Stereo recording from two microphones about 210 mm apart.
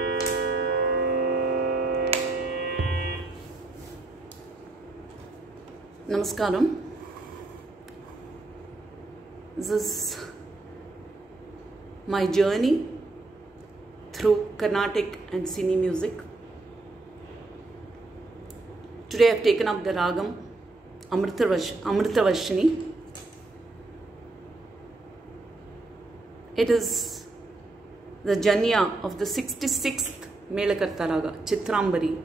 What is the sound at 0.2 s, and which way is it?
Music, 50° right (ahead or behind).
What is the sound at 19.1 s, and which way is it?
A woman's voice, centre (ahead or behind).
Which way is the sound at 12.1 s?
Centre (ahead or behind).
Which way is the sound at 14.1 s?
Centre (ahead or behind).